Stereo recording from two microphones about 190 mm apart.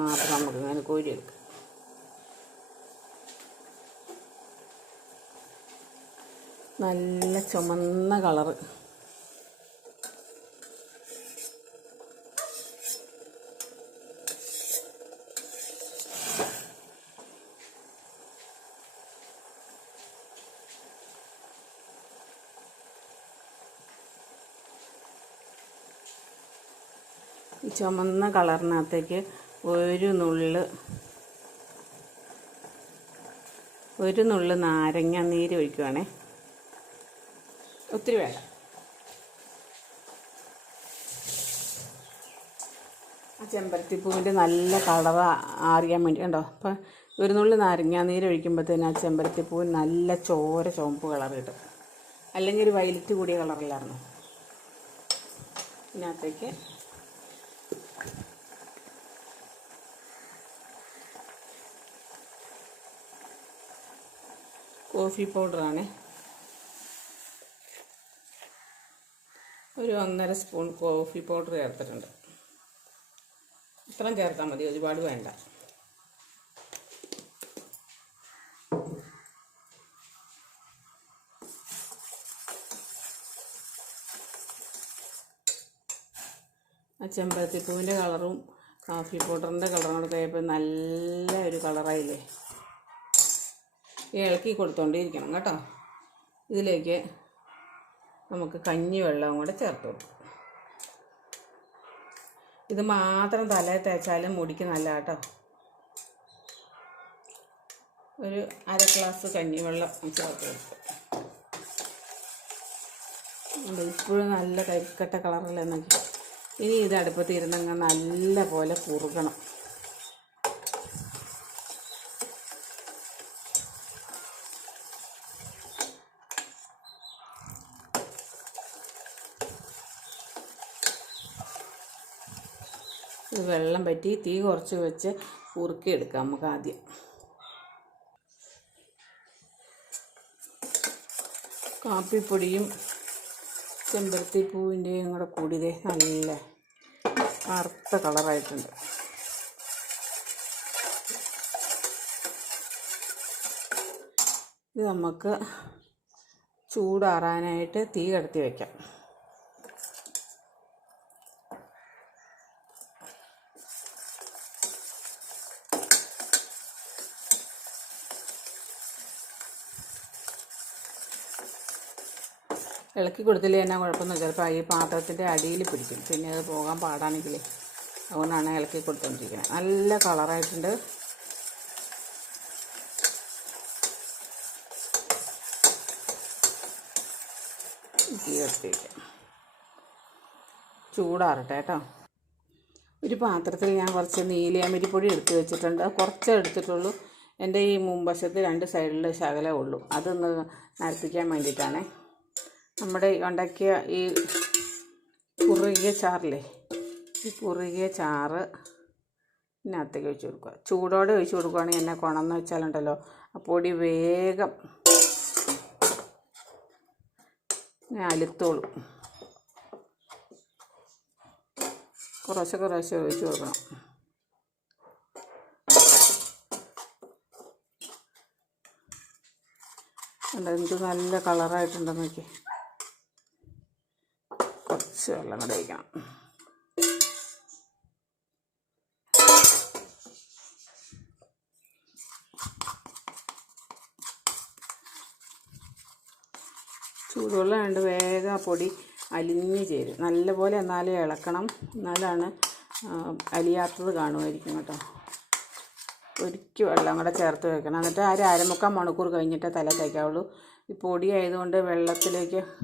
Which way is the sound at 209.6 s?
5° left (ahead or behind).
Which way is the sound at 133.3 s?
35° right (ahead or behind).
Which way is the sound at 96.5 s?
45° right (ahead or behind).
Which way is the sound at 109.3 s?
50° right (ahead or behind).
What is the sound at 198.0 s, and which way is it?
Speech, 20° left (ahead or behind).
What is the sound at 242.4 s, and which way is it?
Clip-clop, 5° right (ahead or behind).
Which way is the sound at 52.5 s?
15° left (ahead or behind).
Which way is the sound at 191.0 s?
10° right (ahead or behind).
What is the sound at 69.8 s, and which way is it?
Speech, 50° right (ahead or behind).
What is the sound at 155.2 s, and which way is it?
A woman's voice, 10° right (ahead or behind).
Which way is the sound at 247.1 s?
10° left (ahead or behind).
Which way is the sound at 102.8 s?
35° right (ahead or behind).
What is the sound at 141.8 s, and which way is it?
Speech, 35° right (ahead or behind).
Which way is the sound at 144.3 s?
25° right (ahead or behind).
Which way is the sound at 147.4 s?
10° right (ahead or behind).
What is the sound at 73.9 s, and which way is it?
Speech, 55° right (ahead or behind).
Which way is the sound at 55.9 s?
Centre (ahead or behind).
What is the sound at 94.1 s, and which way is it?
Speech, 50° right (ahead or behind).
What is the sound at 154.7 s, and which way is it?
Speech, 30° right (ahead or behind).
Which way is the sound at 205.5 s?
Centre (ahead or behind).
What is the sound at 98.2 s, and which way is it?
Speech, 35° right (ahead or behind).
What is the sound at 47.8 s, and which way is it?
Speech, 5° left (ahead or behind).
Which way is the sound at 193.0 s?
20° right (ahead or behind).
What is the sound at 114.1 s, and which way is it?
Speech, 40° right (ahead or behind).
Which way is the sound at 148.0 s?
20° right (ahead or behind).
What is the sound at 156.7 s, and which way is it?
A woman's voice, 10° right (ahead or behind).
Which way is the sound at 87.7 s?
40° right (ahead or behind).